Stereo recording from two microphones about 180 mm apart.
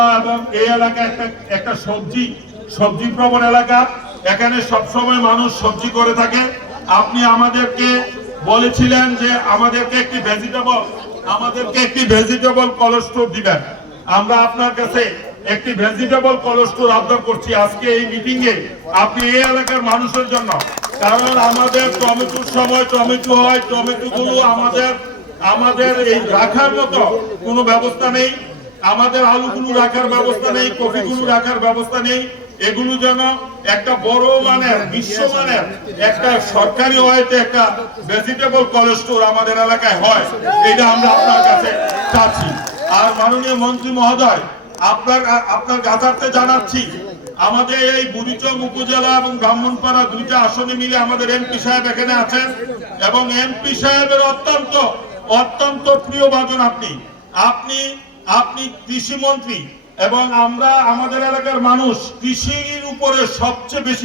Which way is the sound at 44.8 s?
55° left (ahead or behind).